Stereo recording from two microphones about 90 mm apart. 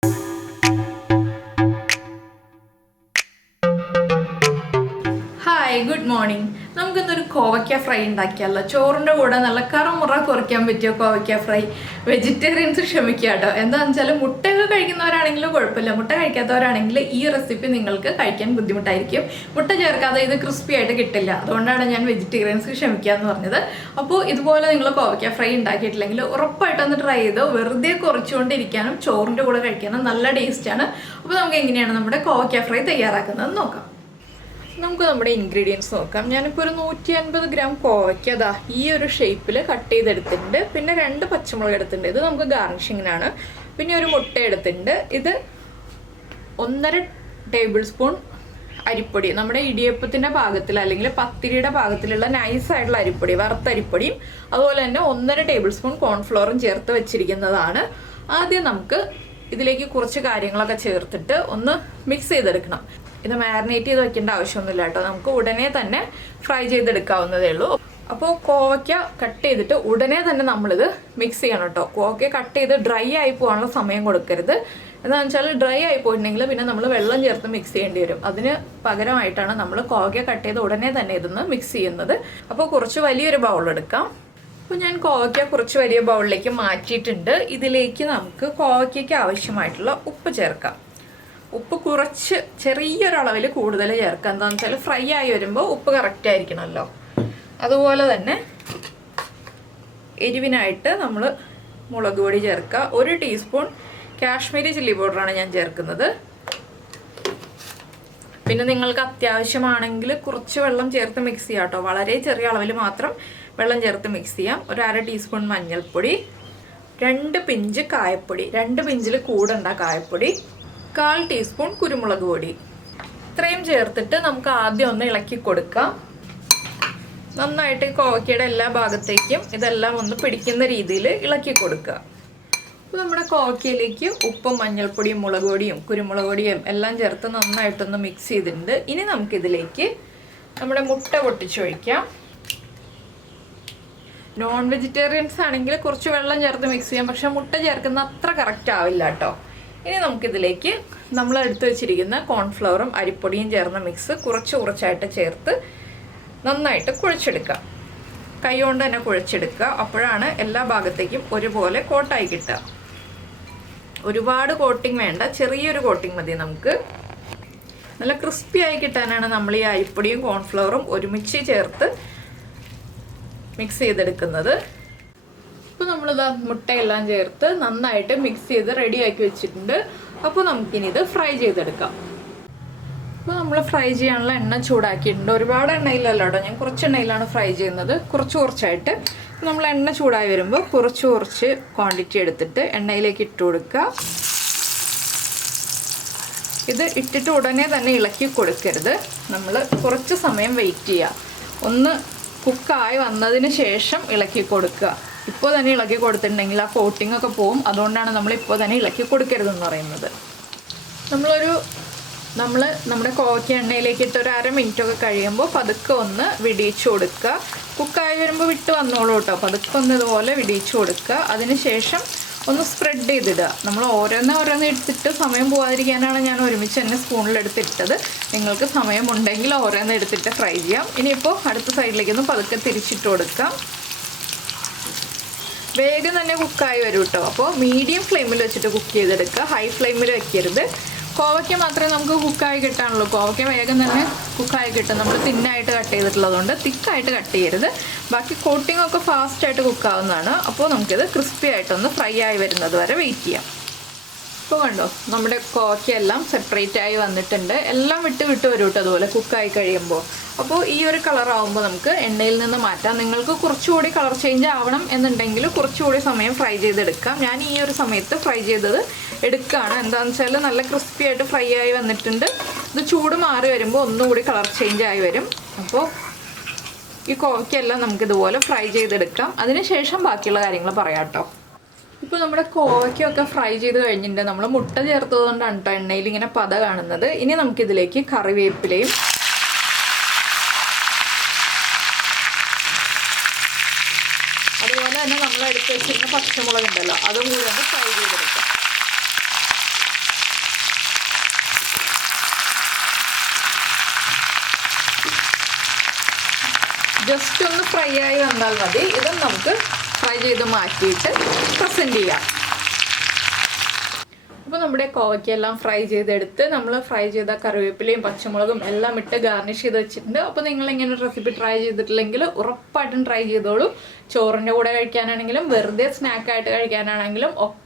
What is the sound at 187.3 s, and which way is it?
Speech, 40° right (ahead or behind).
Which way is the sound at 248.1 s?
45° right (ahead or behind).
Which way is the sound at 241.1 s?
45° right (ahead or behind).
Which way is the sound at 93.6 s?
25° right (ahead or behind).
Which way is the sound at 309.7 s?
Centre (ahead or behind).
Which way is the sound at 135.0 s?
45° right (ahead or behind).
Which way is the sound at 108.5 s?
10° right (ahead or behind).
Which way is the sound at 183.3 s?
40° right (ahead or behind).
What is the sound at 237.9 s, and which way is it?
Frying, 40° right (ahead or behind).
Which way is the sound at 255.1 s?
50° right (ahead or behind).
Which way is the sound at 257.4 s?
55° right (ahead or behind).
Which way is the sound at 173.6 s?
25° right (ahead or behind).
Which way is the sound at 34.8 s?
40° right (ahead or behind).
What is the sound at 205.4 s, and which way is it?
Speech, 40° right (ahead or behind).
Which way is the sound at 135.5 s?
30° right (ahead or behind).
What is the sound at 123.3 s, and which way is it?
A woman's voice, 15° right (ahead or behind).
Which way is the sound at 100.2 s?
20° right (ahead or behind).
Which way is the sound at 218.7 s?
50° right (ahead or behind).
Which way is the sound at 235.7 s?
35° right (ahead or behind).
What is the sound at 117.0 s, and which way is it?
Speech, 25° right (ahead or behind).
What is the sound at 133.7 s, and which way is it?
Speech, 30° right (ahead or behind).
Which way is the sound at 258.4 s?
90° right.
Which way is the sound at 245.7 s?
50° right (ahead or behind).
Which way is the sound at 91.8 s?
20° right (ahead or behind).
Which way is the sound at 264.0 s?
45° right (ahead or behind).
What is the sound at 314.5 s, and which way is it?
A woman's voice, 45° right (ahead or behind).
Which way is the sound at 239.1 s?
45° right (ahead or behind).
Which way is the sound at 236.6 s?
40° right (ahead or behind).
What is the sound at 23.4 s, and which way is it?
A woman's voice, centre (ahead or behind).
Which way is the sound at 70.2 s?
30° right (ahead or behind).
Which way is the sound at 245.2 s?
40° right (ahead or behind).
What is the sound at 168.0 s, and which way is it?
A woman's voice, 25° right (ahead or behind).